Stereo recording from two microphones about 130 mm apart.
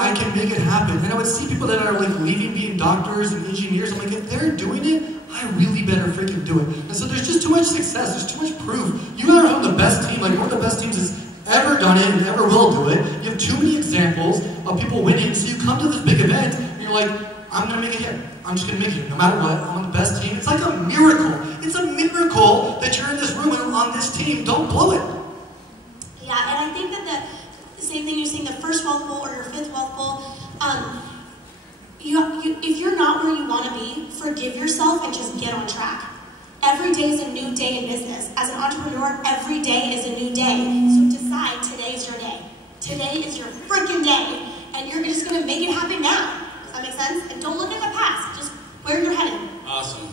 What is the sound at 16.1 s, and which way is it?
A man's voice, 30° right (ahead or behind).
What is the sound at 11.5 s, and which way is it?
A man's voice, 30° right (ahead or behind).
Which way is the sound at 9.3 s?
30° right (ahead or behind).